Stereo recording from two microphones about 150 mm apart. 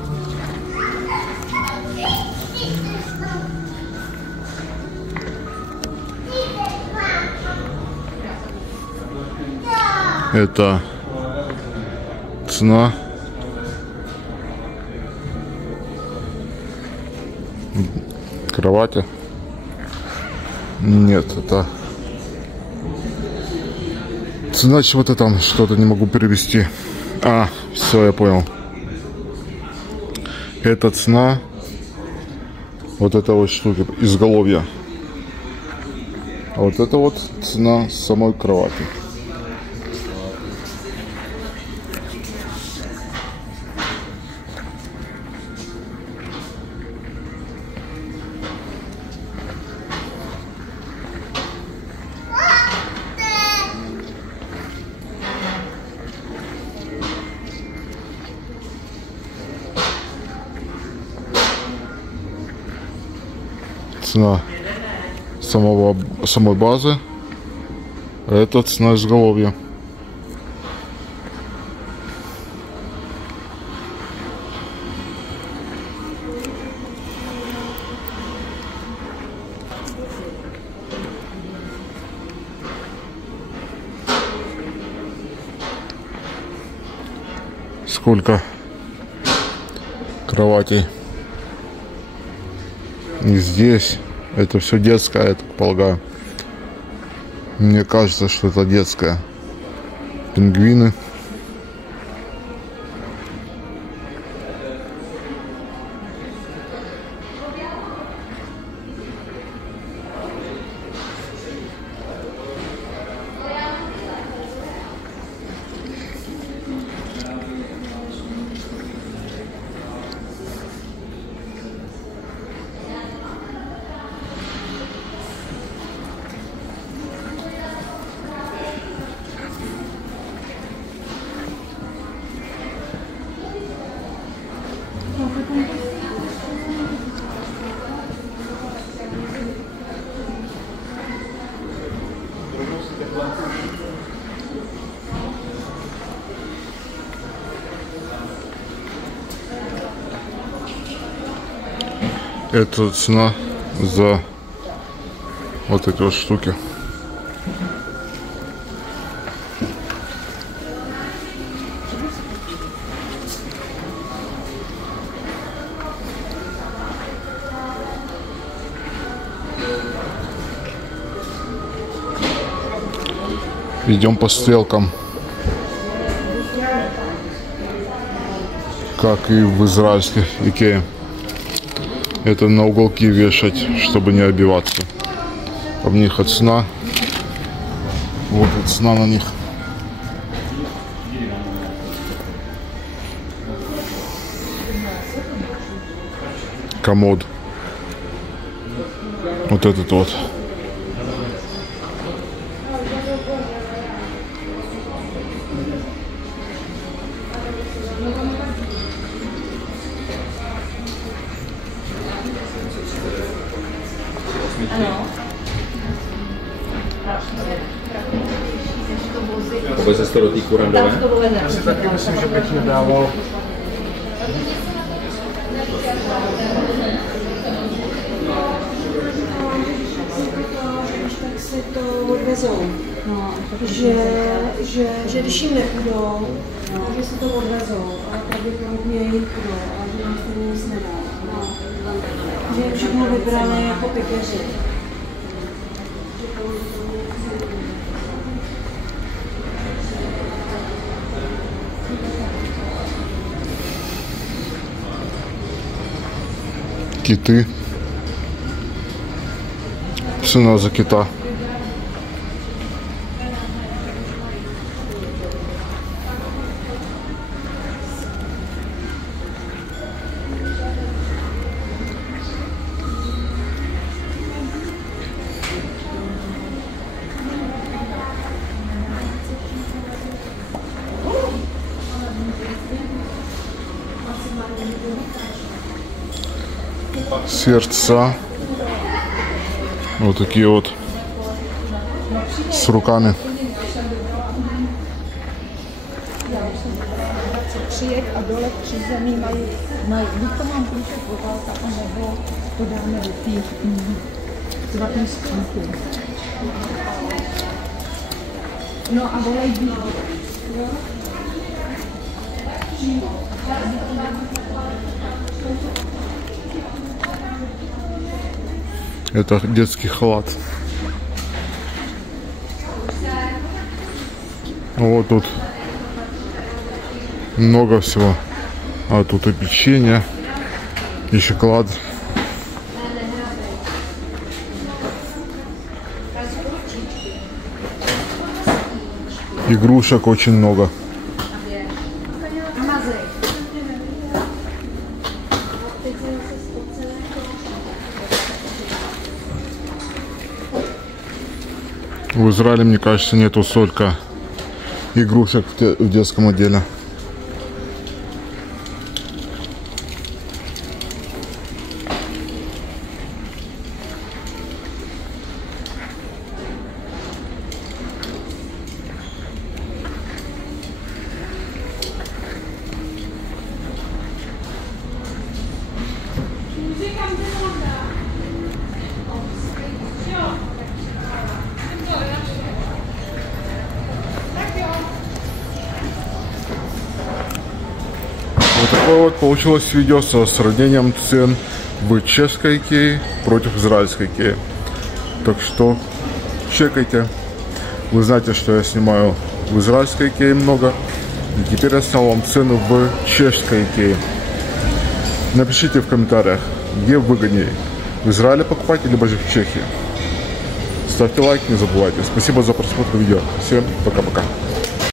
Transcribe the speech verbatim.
Это цена кровати. Нет, это цена чего-то там, что-то не могу перевести. А, все, я понял. Это цена вот этой вот штуки, изголовья. А вот это вот цена самой кровати. Цена самого, самой базы, а это цена изголовья. Сколько кроватей. И здесь это все детское, я так полагаю. Мне кажется, что это детское. Пингвины. Это цена за вот эти вот штуки. Идем по стрелкам, как и в израильских Икее. Это на уголки вешать, чтобы не оббиваться. Об них от цена. Вот и цена на них. Комод. Вот этот вот. Ano. Poveze se to do té kurandové? Já si taky myslím, že bych nedával. Tak si to odvezou. No, že, že, že když jim nepůjdou, no, že si to odvezou, ale pravděpodobně jim půjdou, ale že nám stejně nic nedá. No. Že je všechno vybrané jako pekaři. Киты. Цена за кита. Сердца. Вот такие вот с руками. A dole křízený mají, mají, když to mám píše pozálka, nebo to dáme do té zlatní skříňky. No a volej díl. Это детский халат. Вот тут много всего. А тут и печенье, и шоколад. Игрушек очень много. В Израиле, мне кажется, нету столько игрушек в детском отделе. Вот такое вот получилось видео со сравнением цен в чешской Икее против израильской Икеи. Так что чекайте. Вы знаете, что я снимаю в израильской Икее много. И теперь я снял вам цену в чешской Икее. Напишите в комментариях, где выгоднее, в Израиле покупать, либо же в Чехии. Ставьте лайк, не забывайте. Спасибо за просмотр видео. Всем пока-пока.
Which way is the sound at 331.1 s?
20° left (ahead or behind).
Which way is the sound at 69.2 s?
Centre (ahead or behind).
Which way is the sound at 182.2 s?
Centre (ahead or behind).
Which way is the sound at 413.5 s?
10° left (ahead or behind).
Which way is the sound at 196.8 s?
5° left (ahead or behind).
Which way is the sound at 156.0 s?
5° right (ahead or behind).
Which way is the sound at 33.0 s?
Centre (ahead or behind).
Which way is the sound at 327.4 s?
5° right (ahead or behind).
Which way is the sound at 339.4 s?
10° left (ahead or behind).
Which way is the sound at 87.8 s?
10° left (ahead or behind).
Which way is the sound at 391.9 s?
10° left (ahead or behind).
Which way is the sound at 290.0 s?
Centre (ahead or behind).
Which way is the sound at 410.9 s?
10° left (ahead or behind).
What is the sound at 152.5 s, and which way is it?
A man's voice, 5° left (ahead or behind).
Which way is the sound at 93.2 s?
20° left (ahead or behind).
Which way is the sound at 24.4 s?
35° left (ahead or behind).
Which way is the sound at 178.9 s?
20° right (ahead or behind).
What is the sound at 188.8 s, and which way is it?
Speech, 30° left (ahead or behind).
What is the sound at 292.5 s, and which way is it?
Speech, 20° left (ahead or behind).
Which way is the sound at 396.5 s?
15° left (ahead or behind).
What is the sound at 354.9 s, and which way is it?
Speech, 20° left (ahead or behind).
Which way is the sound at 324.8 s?
10° left (ahead or behind).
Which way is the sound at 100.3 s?
15° left (ahead or behind).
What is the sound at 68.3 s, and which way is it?
Speech, 5° left (ahead or behind).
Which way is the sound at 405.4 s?
20° left (ahead or behind).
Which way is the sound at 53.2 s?
90° left.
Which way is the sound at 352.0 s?
5° left (ahead or behind).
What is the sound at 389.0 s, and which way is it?
Speech, 10° left (ahead or behind).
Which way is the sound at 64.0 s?
5° left (ahead or behind).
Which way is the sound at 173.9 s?
Centre (ahead or behind).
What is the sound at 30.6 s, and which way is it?
Speech, 10° left (ahead or behind).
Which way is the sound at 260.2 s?
5° left (ahead or behind).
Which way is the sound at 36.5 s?
15° left (ahead or behind).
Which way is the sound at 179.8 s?
5° right (ahead or behind).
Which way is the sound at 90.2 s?
35° left (ahead or behind).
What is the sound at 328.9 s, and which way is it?
Speech, 15° left (ahead or behind).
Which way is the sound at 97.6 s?
25° left (ahead or behind).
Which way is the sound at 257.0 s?
5° left (ahead or behind).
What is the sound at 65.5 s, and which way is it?
Speech, 5° left (ahead or behind).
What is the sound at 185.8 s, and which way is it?
Speech, 5° left (ahead or behind).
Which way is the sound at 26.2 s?
15° left (ahead or behind).